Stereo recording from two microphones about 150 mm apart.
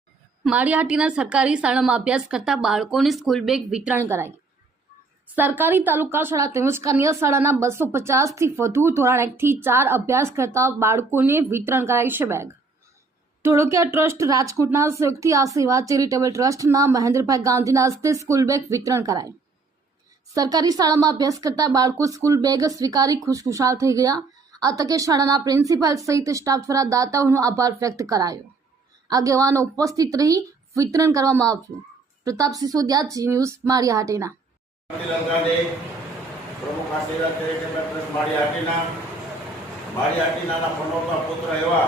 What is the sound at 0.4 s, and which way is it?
A woman's voice, 10° right (ahead or behind).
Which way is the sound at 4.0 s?
15° right (ahead or behind).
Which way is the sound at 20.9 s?
25° right (ahead or behind).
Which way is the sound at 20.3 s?
25° right (ahead or behind).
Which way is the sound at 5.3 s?
10° right (ahead or behind).